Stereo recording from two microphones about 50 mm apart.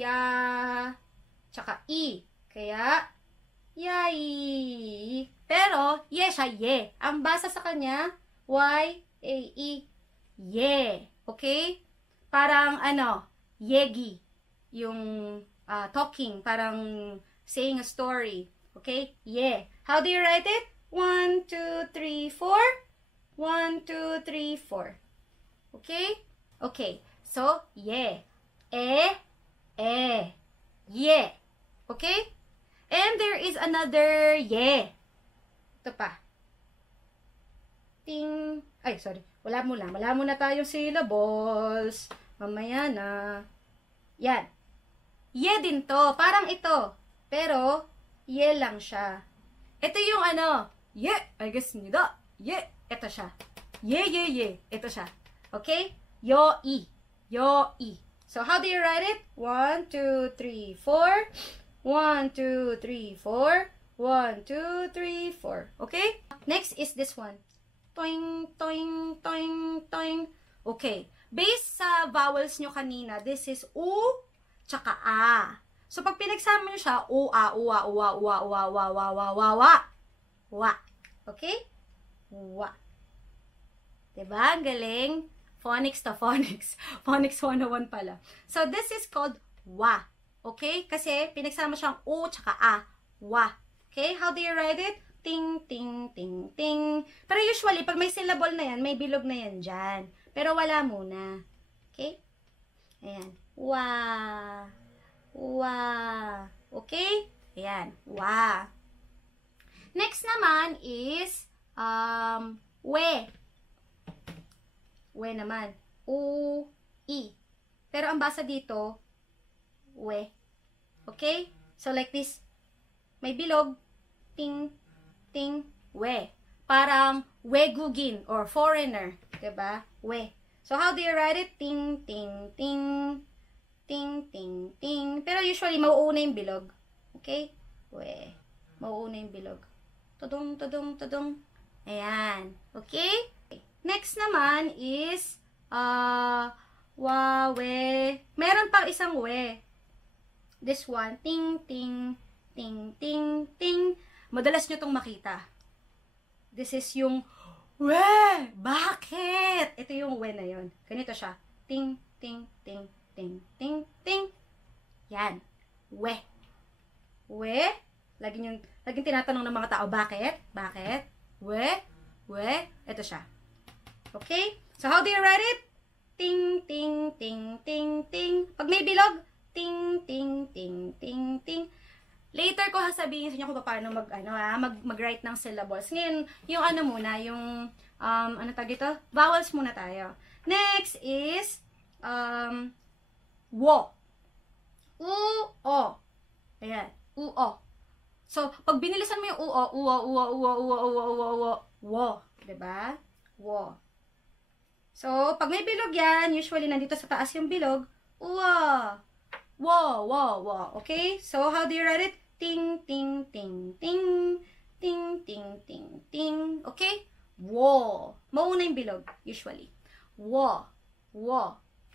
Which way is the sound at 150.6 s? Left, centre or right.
Centre.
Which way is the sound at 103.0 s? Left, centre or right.
Centre.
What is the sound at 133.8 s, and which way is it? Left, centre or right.
Child singing, centre.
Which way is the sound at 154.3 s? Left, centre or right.
Centre.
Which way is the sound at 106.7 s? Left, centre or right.
Centre.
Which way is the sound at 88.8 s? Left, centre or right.
Centre.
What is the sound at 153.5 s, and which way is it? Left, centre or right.
Humming, centre.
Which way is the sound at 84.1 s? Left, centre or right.
Centre.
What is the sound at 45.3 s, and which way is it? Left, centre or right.
A woman's voice, centre.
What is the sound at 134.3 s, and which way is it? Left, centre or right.
A child's voice, centre.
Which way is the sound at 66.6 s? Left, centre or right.
Centre.